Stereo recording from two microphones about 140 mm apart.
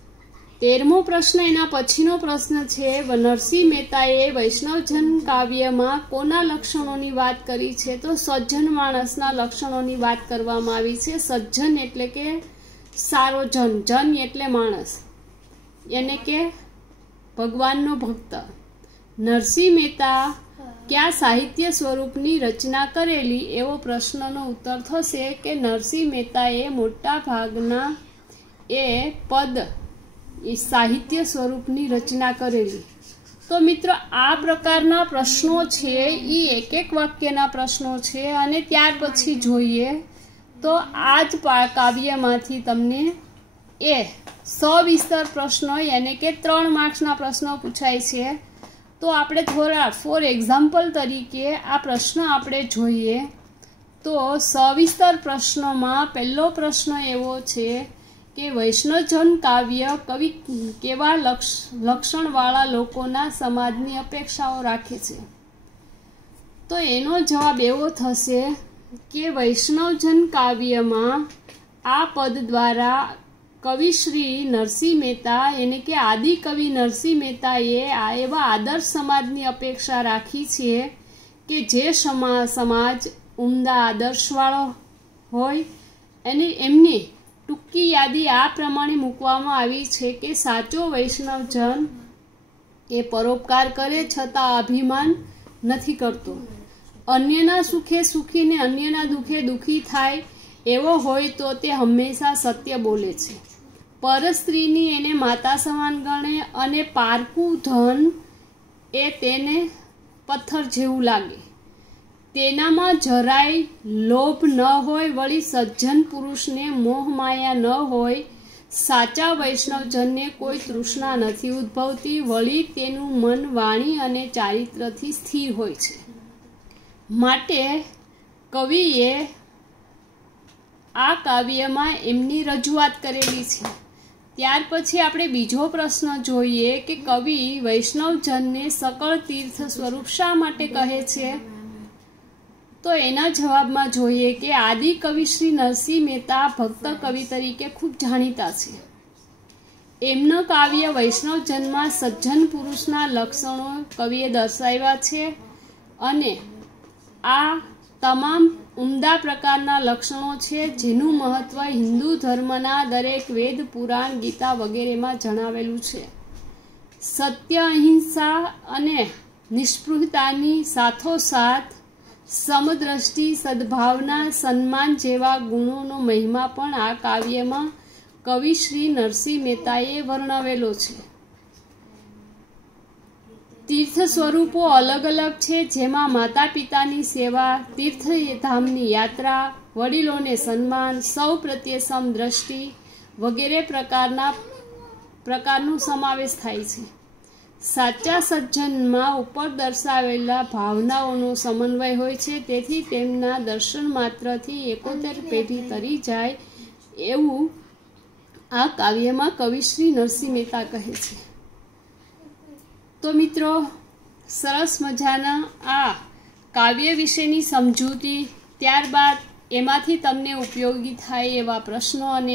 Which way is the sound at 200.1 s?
15° right (ahead or behind).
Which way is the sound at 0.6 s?
20° right (ahead or behind).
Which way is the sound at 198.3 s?
15° right (ahead or behind).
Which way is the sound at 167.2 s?
15° right (ahead or behind).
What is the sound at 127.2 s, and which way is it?
A woman's voice, 15° right (ahead or behind).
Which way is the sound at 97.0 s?
20° right (ahead or behind).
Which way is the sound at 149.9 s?
15° right (ahead or behind).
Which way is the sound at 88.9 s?
15° right (ahead or behind).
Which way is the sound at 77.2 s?
20° right (ahead or behind).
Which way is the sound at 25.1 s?
20° right (ahead or behind).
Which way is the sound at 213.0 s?
15° right (ahead or behind).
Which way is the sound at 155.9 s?
15° right (ahead or behind).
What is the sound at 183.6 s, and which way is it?
A woman's voice, 15° right (ahead or behind).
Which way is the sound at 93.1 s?
15° right (ahead or behind).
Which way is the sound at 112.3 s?
15° right (ahead or behind).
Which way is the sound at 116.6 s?
15° right (ahead or behind).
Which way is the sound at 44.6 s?
20° right (ahead or behind).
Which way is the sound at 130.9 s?
15° right (ahead or behind).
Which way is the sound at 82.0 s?
20° right (ahead or behind).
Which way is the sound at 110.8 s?
15° right (ahead or behind).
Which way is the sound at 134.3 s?
15° right (ahead or behind).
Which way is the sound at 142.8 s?
15° right (ahead or behind).